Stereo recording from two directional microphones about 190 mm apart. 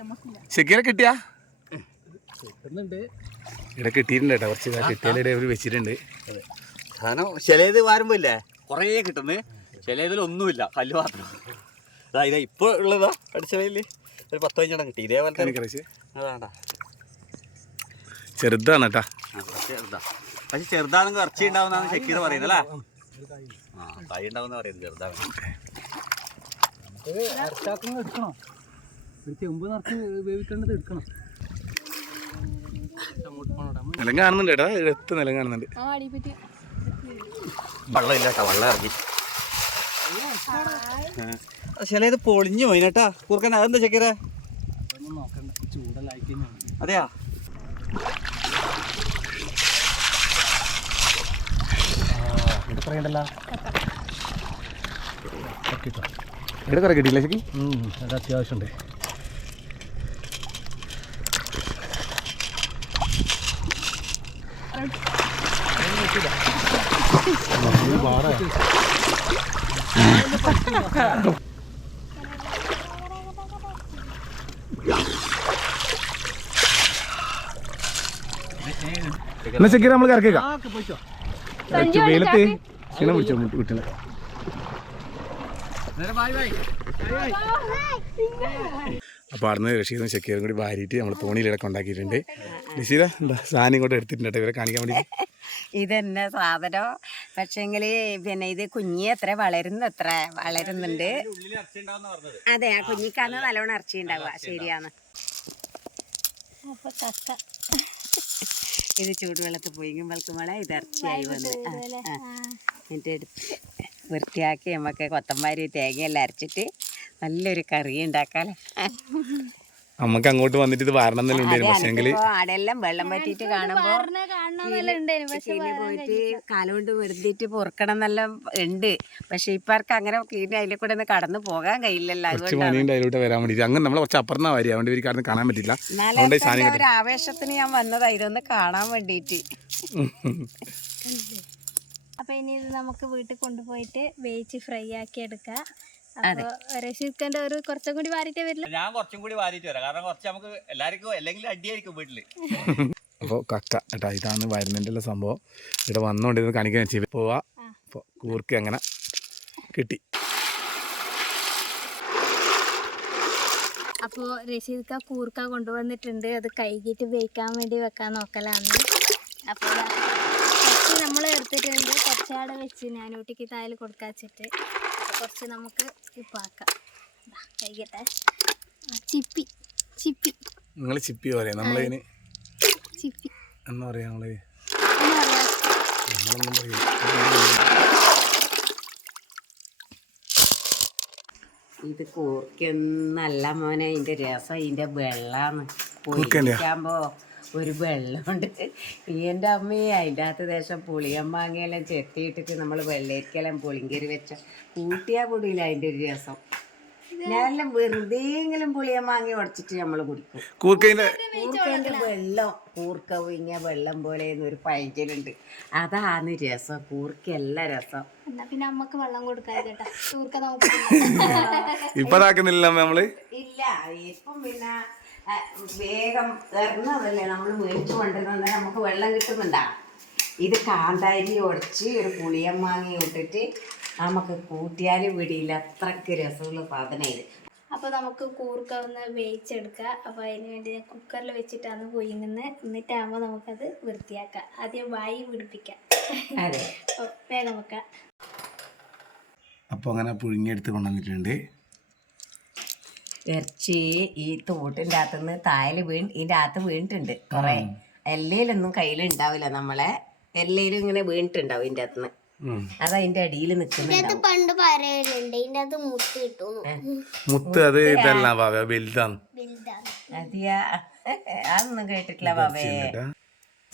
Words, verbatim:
ഷക്കീറെ കിട്ടിയാ ഇവിടെ കിട്ടിയിട്ടുണ്ട് കേട്ടോ. കുറച്ച് കിട്ടിയാലിടെ അവർ വെച്ചിട്ടുണ്ട്. സാധനം ചിലത് വാരുമ്പോ ഇല്ലേ കുറേ കിട്ടുന്നത്, ചിലതിൽ ഒന്നുമില്ല, കല്ല് മാത്രം. അതാ ഇതാ ഇപ്പോൾ ഉള്ളതാ അടിച്ചവയില് ഒരു പത്ത് പതിനഞ്ചെണ്ണം കിട്ടി. ഇതേപോലെ തന്നെ അതാണ്ടാ ചെറുതാണ് കേട്ടാ. ചെറുതാ പക്ഷെ ചെറുതാണെങ്കിൽ ഇറച്ചി ഉണ്ടാവുന്നതാണ് ഷക്കീർ പറയുന്നത് അല്ലേ? ആ കൈ ഉണ്ടാവുന്ന പറയുന്നത് ചെറുതാണ്. എടുക്കണം, ഒരു ചെമ്പ് നിറച്ച് വേവിക്കേണ്ടത് എടുക്കണം. നിലം കാണുന്നുണ്ട് കേട്ടാ, എടുത്ത് നിലം കാണുന്നുണ്ട്. വെള്ളം ഇല്ലാട്ടാ, വെള്ളം ഇറങ്ങി. ചില ഇത് പൊളിഞ്ഞു പോയിട്ടാ കുറുക്കൻ. അതെന്താ ഷക്കീറ? അതെയാ ഇവിടെ പറയണ്ടല്ലോ. ഇവിടെ കുറെ കിട്ടിയില്ല ഷക്കി? അത് അത്യാവശ്യമുണ്ട്. എന്നാ ഷക്കീർ നമ്മൾ കറക്കേക്കാം. വെയിലത്ത് ക്ഷീണം പിടിച്ചോ വീട്ടില്. അപ്പോൾ അവിടുന്ന് റഷീദും ഷക്കീറും കൂടി വാരിയിട്ട് നമ്മൾ തോണിയിലൊക്കെ ഉണ്ടാക്കിയിട്ടുണ്ട്. റഷീദ എന്താ സാധനം ഇങ്ങോട്ട് എടുത്തിട്ടുണ്ട് ഇവരെ കാണിക്കാൻ വേണ്ടി. ഇതെന്നെ സാധനം പക്ഷേങ്കിൽ പിന്നെ ഇത് കുഞ്ഞി എത്ര വളരുന്നു എത്ര വളരുന്നുണ്ട്. അതെ ആ കുഞ്ഞിക്കാന്ന് നല്ലോണം ഇറച്ചി ഉണ്ടാവുക. ശരിയാണ്. ഇത് ചൂടുവെള്ളത്തിൽ പോയിക്കുമ്പോഴേക്കുമ്പോളെ ഇത് ഇറച്ചിയായി വന്ന് എന്നിട്ട് എടുത്ത് വൃത്തിയാക്കി നമുക്ക് കൊത്തമ്പാരി തേങ്ങയെല്ലാം അരച്ചിട്ട് നല്ലൊരു കറി ഉണ്ടാക്കാല്ലേ. നമുക്ക് അങ്ങോട്ട് വന്നിട്ട് ഇത് വരണം. ആടെല്ലാം വെള്ളം പറ്റിയിട്ട് കാണുമ്പോ പോയിട്ട് കാലുകൊണ്ട് വെറുതെ പൊറുക്കണം എന്നെല്ലാം ഉണ്ട്. പക്ഷെ ഇപ്പാർക്ക് അങ്ങനെ കീഴിന് അതിലെ കൂടെ ഒന്ന് കടന്നു പോകാൻ കഴിയില്ലല്ലോ. ഒരു ആവേശത്തിന് ഞാൻ വന്നതാ ഇതൊന്ന് കാണാൻ വേണ്ടിട്ട്. അപ്പൊ ഇനി ഇത് നമുക്ക് വീട്ടിൽ കൊണ്ടുപോയിട്ട് വേവിച്ച് ഫ്രൈ ആക്കി എടുക്കാം. റഷീദ്ഖാന്റെ ഒരു കുറച്ചും കൂടി വാരിട്ടേ വരില്ല. ഞാൻ കുറച്ചും കൂടി വാരിട്ട് വരാം. കാരണം കുറച്ച് നമുക്ക് എല്ലാവർക്കും അല്ലെങ്കിൽ അടിയായിരിക്കും വീട്ടില്. അപ്പോൾ കക്ക കേട്ടാ ഇതാണ് വരുന്നതിൻ്റെ സംഭവം. ഇവിടെ വന്നുകൊണ്ടിരുന്ന് കാണിക്കാൻ വെച്ച് പോവാ. അപ്പോൾ കൂർക്കി അങ്ങനെ കിട്ടി. അപ്പോൾ റഷീദ്ഖാ കൂർക്ക കൊണ്ടുവന്നിട്ടുണ്ട്. അത് കഴുകിയിട്ട് വേവിക്കാൻ വേണ്ടി വെക്കാൻ നോക്കലാണ്. അപ്പോൾ നമ്മൾ എടുത്തിട്ടുണ്ട്. കുറച്ചാടെ വെച്ച് ഞാനൂട്ടിക്ക് തായിൽ കൊടുക്കാൻ വെച്ചിട്ട് കുറച്ച് നമുക്ക് ഉപ്പാക്കാം. കഴിക്കട്ടെ. ചിപ്പി ചിപ്പി നിങ്ങൾ ചിപ്പി പറയാം. നമ്മളതിന് ചിപ്പി എന്ന് പറയാം. നമ്മള് നമ്മളൊന്നും പറയും. ഇത് കൂർക്കൊന്നല്ല മോനെ. ഇതിന്റെ രസം ഇതിന്റെ വെള്ളാന്ന് പൊരിക്കുമ്പോ ഒരു വെള്ളമുണ്ട്. എൻ്റെ അമ്മയെ അതിൻ്റെ അകത്ത് ദേശം പുളിയമ്മാങ്ങയെല്ലാം ചെത്തിയിട്ടിട്ട് നമ്മൾ വെള്ളരിക്കെല്ലാം പുളിങ്കറി വെച്ച കൂട്ടിയാൽ കൂടിയില്ല അതിൻ്റെ ഒരു രസം. ഞാനെല്ലാം വെറുതെയെങ്കിലും പുളിയമ്മാങ്ങ ഉടച്ചിട്ട് നമ്മൾ കുടിക്കും. കൂർക്കൻ്റെ വെള്ളം കൂർക്ക ഒഴിഞ്ഞ വെള്ളം പോലെ ഒരു പഴഞ്ചലുണ്ട്. അതാണ് രസം. കൂർക്കല്ല രസം. പിന്നെ അമ്മക്ക് വെള്ളം കൊടുക്കാതെ ഇപ്പതാക്കുന്നില്ല നമ്മള്. ഇല്ല ഇപ്പം പിന്നെ വേഗം ഇറങ്ങുന്നതല്ലേ നമ്മൾ മേടിച്ചു കൊണ്ടിരുന്നത്. നമുക്ക് വെള്ളം കിട്ടുന്നുണ്ടാ. ഇത് കാന്താരി ഉടച്ച് ഒരു പുളിയമ്മാങ്ങി ഇട്ടിട്ട് നമുക്ക് കൂട്ടിയാൽ പിടിയില്ല. അത്രക്ക് രസമുള്ള സാധനം ഇത്. അപ്പോൾ നമുക്ക് കൂർക്ക ഒന്ന് വേവിച്ചെടുക്കാം. അപ്പോൾ അതിന് വേണ്ടി ഞാൻ കുക്കറിൽ വെച്ചിട്ടാണ് പൊയിങ്ങുന്നത്. എന്നിട്ടാകുമ്പോൾ നമുക്കത് വൃത്തിയാക്കാം. ആദ്യം വായി പിടിപ്പിക്കാം. അതെ വേഗം വെക്കാം. അപ്പോൾ അങ്ങനെ പുഴുങ്ങിയെടുത്ത് കൊണ്ടുവന്നിട്ടുണ്ട്. ഇറച്ചി ഈ തോട്ടിൻ്റെ അകത്തുനിന്ന് തായൽ വീണ് ഇതിൻ്റെ അകത്ത് വീണിട്ടുണ്ട് കുറേ. എല്ലയിലൊന്നും കയ്യിലുണ്ടാവില്ല. നമ്മളെ എല്ലയിലും ഇങ്ങനെ വീണിട്ടുണ്ടാവും ഇതിൻ്റെ അകത്തുനിന്ന്. അത് അതിന്റെ അടിയിൽ നിൽക്കുന്നുണ്ടാവും. പണ്ട് പറയലുണ്ട് ഇതിന്റെ അകത്ത് മുത്ത് കിട്ടും. മുത്ത് അത് ഇതല്ല ബാബ, വലുതാണ്. അതെയാ അതൊന്നും കേട്ടിട്ടില്ല ബാബേ.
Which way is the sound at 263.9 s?
55° left (ahead or behind).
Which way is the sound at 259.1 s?
20° left (ahead or behind).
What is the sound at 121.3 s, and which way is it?
Speech, 25° left (ahead or behind).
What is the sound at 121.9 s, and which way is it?
Speech, centre (ahead or behind).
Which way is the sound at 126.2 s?
50° left (ahead or behind).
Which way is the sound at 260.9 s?
5° left (ahead or behind).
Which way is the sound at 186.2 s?
10° left (ahead or behind).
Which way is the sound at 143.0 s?
30° right (ahead or behind).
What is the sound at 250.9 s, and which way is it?
Speech, 5° left (ahead or behind).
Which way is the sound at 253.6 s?
25° right (ahead or behind).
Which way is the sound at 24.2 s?
25° left (ahead or behind).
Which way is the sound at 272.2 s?
15° right (ahead or behind).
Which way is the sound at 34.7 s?
35° right (ahead or behind).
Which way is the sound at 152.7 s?
5° left (ahead or behind).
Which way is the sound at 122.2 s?
15° left (ahead or behind).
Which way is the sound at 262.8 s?
15° right (ahead or behind).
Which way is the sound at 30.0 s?
30° right (ahead or behind).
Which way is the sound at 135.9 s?
35° left (ahead or behind).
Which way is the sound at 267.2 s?
20° left (ahead or behind).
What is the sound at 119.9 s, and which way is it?
Speech, 5° left (ahead or behind).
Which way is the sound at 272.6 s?
10° left (ahead or behind).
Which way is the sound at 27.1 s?
25° left (ahead or behind).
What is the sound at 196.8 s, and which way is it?
Speech, 20° left (ahead or behind).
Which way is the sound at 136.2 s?
5° left (ahead or behind).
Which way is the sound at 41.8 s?
30° left (ahead or behind).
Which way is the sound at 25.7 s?
50° left (ahead or behind).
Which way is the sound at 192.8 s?
30° left (ahead or behind).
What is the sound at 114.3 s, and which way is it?
Speech, 5° left (ahead or behind).